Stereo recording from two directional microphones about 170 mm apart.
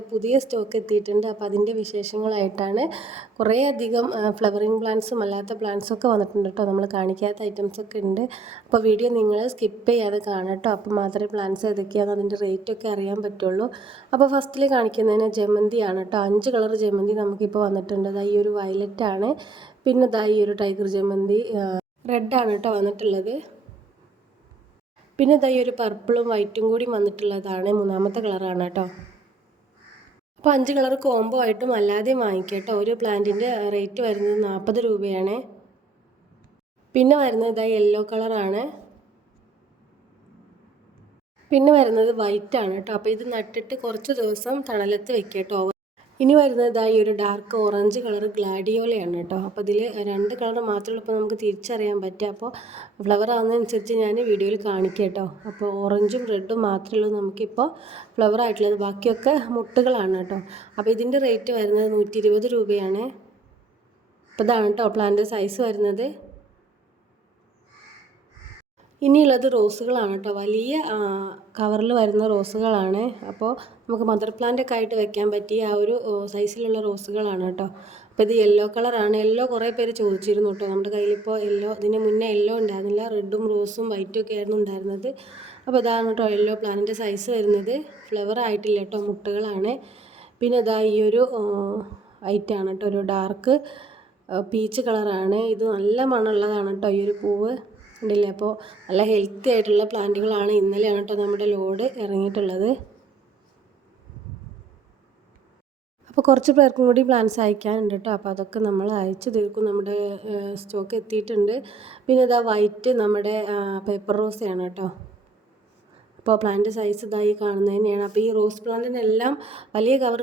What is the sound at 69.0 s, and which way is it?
A woman's voice, 40° right (ahead or behind).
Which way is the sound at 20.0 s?
25° right (ahead or behind).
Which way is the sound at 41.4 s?
40° right (ahead or behind).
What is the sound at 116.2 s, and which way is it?
A woman's voice, 40° right (ahead or behind).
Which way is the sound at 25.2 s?
40° right (ahead or behind).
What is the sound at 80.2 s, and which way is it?
Speech, 35° right (ahead or behind).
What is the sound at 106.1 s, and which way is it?
A woman's voice, 40° right (ahead or behind).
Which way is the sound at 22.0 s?
40° right (ahead or behind).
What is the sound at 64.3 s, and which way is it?
A woman's voice, 35° right (ahead or behind).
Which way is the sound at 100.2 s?
40° right (ahead or behind).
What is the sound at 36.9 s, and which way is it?
A woman's voice, 40° right (ahead or behind).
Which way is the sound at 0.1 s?
40° right (ahead or behind).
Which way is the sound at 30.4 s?
45° right (ahead or behind).